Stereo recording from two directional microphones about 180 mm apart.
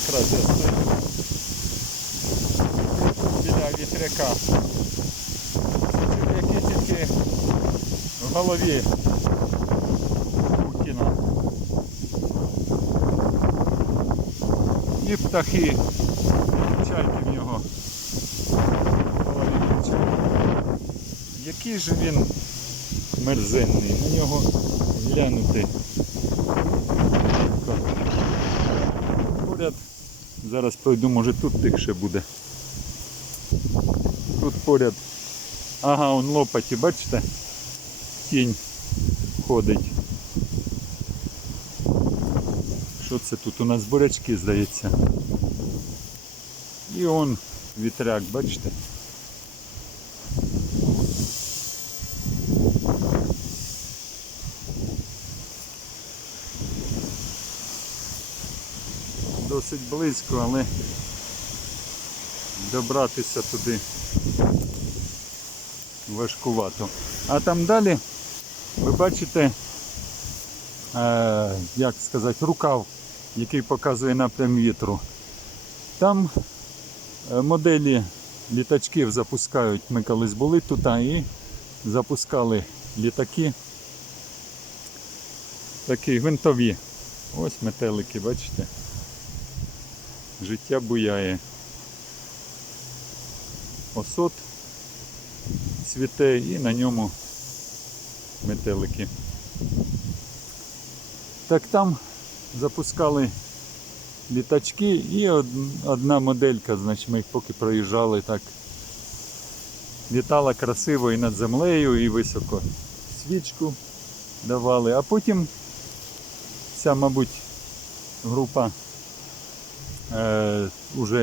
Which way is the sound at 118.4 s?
20° right (ahead or behind).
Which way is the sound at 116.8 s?
20° right (ahead or behind).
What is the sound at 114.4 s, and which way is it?
Speech, 15° right (ahead or behind).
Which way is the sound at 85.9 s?
5° right (ahead or behind).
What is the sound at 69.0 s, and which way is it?
Speech, 10° right (ahead or behind).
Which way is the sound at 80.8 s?
25° right (ahead or behind).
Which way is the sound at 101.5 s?
20° right (ahead or behind).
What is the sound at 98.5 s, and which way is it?
Speech, 5° right (ahead or behind).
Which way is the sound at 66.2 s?
Centre (ahead or behind).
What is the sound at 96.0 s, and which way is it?
Speech, 5° right (ahead or behind).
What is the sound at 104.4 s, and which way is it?
Speech, 20° right (ahead or behind).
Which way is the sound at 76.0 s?
20° right (ahead or behind).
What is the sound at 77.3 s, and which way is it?
Speech, 25° right (ahead or behind).